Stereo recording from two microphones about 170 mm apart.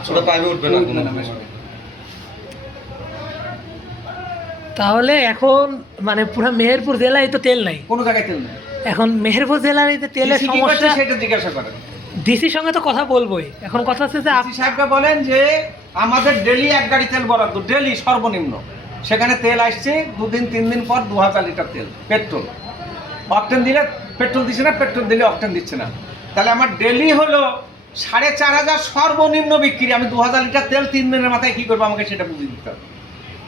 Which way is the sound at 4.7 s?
5° right (ahead or behind).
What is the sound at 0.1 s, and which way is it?
A man's voice, 60° right (ahead or behind).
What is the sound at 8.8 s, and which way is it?
A man's voice, 10° right (ahead or behind).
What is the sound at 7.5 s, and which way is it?
A man's voice, centre (ahead or behind).